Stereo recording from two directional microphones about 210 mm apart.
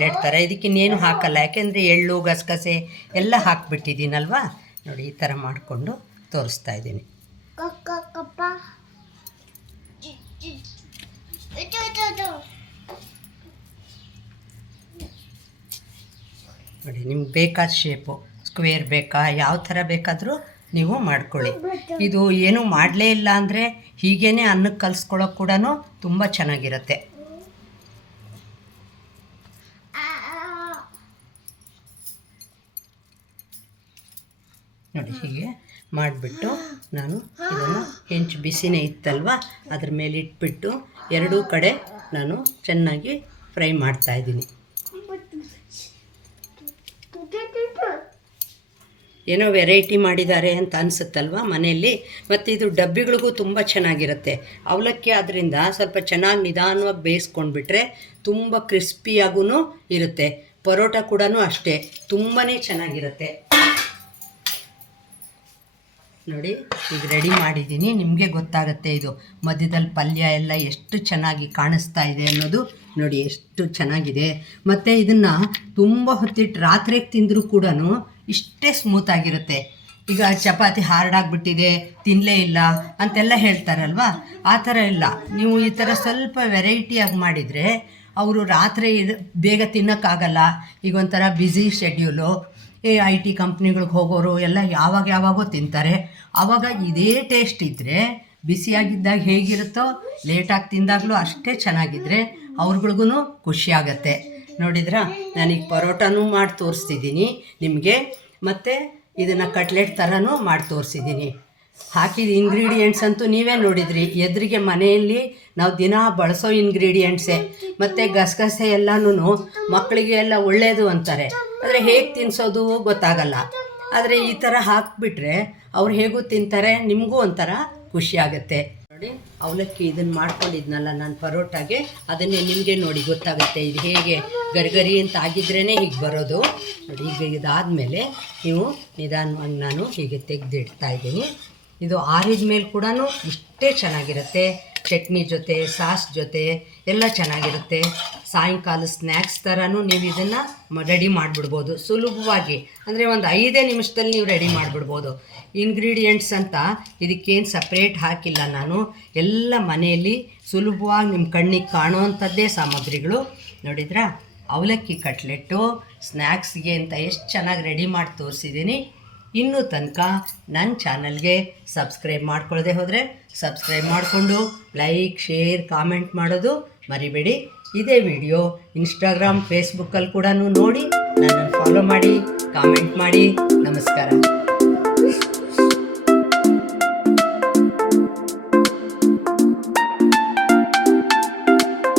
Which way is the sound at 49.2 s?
60° right (ahead or behind).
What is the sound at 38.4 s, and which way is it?
Speech, 45° right (ahead or behind).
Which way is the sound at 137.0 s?
60° right (ahead or behind).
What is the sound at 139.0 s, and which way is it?
Speech, 60° right (ahead or behind).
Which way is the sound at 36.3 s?
15° right (ahead or behind).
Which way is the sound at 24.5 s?
50° right (ahead or behind).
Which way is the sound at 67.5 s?
55° right (ahead or behind).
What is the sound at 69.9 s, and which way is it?
Speech, 60° right (ahead or behind).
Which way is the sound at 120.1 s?
60° right (ahead or behind).